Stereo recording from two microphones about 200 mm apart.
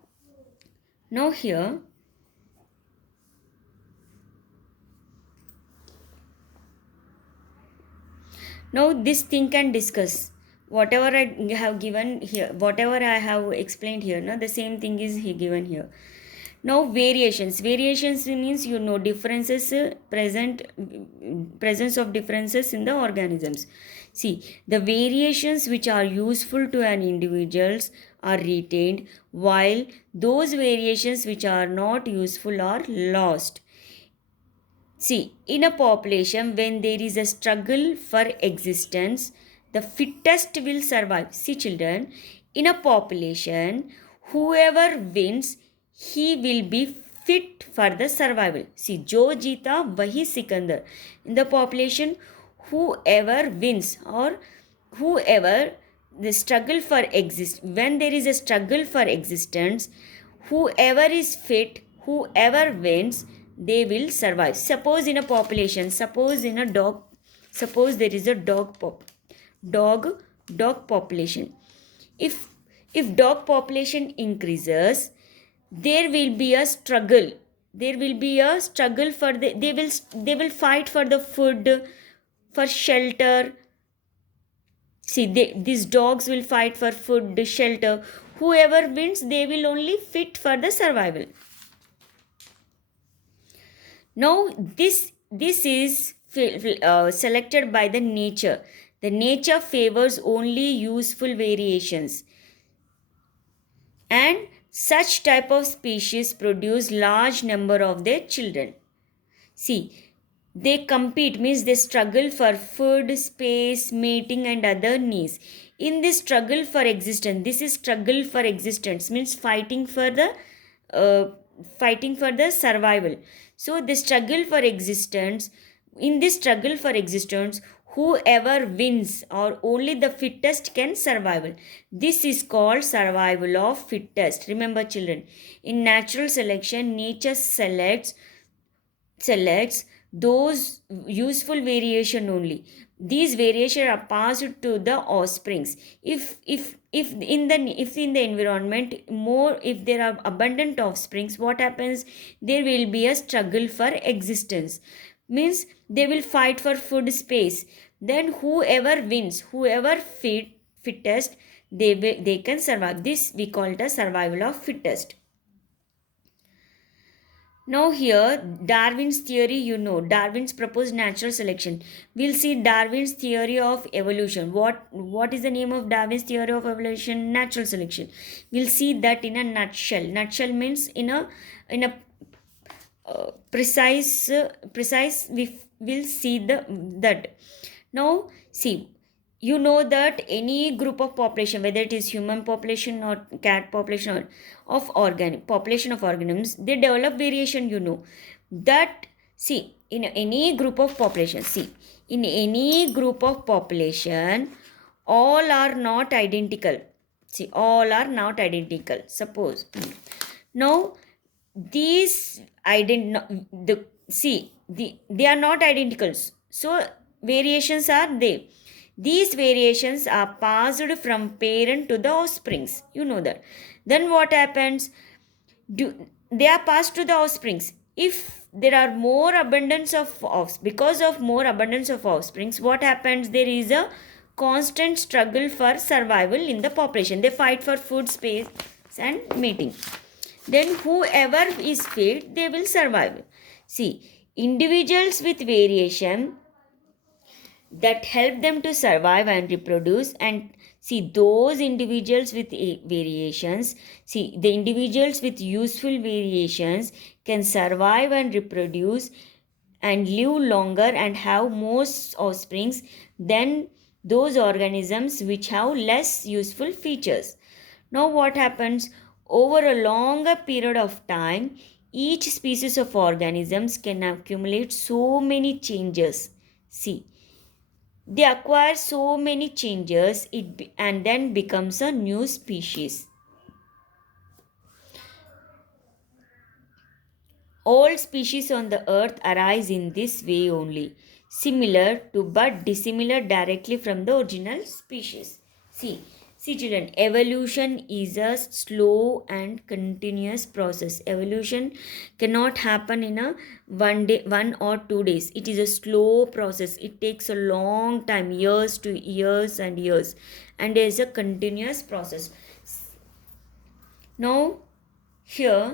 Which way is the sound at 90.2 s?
40° left (ahead or behind).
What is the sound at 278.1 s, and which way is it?
A woman's voice, 35° left (ahead or behind).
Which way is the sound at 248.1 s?
45° left (ahead or behind).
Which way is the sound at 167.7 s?
45° left (ahead or behind).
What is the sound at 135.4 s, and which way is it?
Speech, 40° left (ahead or behind).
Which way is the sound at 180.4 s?
45° left (ahead or behind).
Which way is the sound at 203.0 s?
45° left (ahead or behind).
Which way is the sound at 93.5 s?
45° left (ahead or behind).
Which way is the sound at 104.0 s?
45° left (ahead or behind).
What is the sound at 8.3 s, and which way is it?
A woman's voice, 45° left (ahead or behind).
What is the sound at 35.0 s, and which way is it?
A woman's voice, 45° left (ahead or behind).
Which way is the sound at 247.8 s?
45° left (ahead or behind).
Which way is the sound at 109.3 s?
45° left (ahead or behind).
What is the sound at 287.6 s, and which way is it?
A woman's voice, 40° left (ahead or behind).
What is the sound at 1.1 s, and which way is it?
A woman's voice, 45° left (ahead or behind).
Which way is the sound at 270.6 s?
35° left (ahead or behind).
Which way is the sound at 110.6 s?
45° left (ahead or behind).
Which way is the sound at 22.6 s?
45° left (ahead or behind).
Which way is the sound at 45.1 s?
40° left (ahead or behind).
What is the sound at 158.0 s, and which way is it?
A woman's voice, 40° left (ahead or behind).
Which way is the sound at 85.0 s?
40° left (ahead or behind).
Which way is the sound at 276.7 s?
35° left (ahead or behind).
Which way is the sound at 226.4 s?
45° left (ahead or behind).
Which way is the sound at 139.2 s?
45° left (ahead or behind).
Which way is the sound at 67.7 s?
40° left (ahead or behind).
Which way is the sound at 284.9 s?
40° left (ahead or behind).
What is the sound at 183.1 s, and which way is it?
Speech, 50° left (ahead or behind).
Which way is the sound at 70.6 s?
40° left (ahead or behind).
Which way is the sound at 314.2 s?
45° left (ahead or behind).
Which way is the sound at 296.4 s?
50° left (ahead or behind).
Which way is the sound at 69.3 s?
40° left (ahead or behind).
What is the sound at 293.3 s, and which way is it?
A woman's voice, 40° left (ahead or behind).